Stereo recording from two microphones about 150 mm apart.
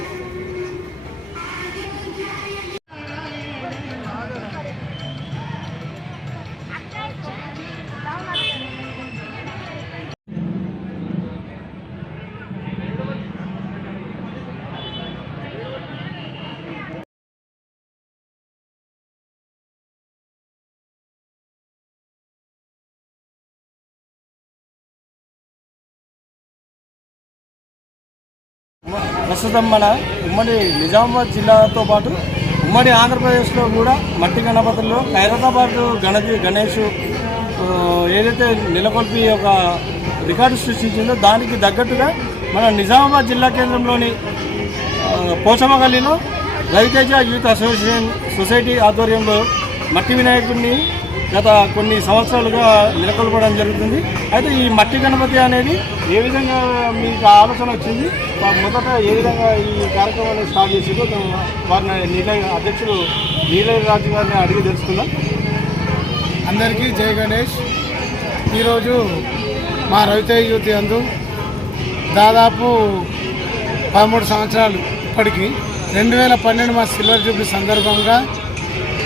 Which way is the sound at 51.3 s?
15° right (ahead or behind).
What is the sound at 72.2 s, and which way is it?
Speech, 5° left (ahead or behind).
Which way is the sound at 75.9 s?
5° left (ahead or behind).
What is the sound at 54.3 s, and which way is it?
A man's voice, 10° right (ahead or behind).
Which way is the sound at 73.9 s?
5° left (ahead or behind).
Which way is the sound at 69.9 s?
Centre (ahead or behind).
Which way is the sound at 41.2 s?
15° right (ahead or behind).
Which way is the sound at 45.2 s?
15° right (ahead or behind).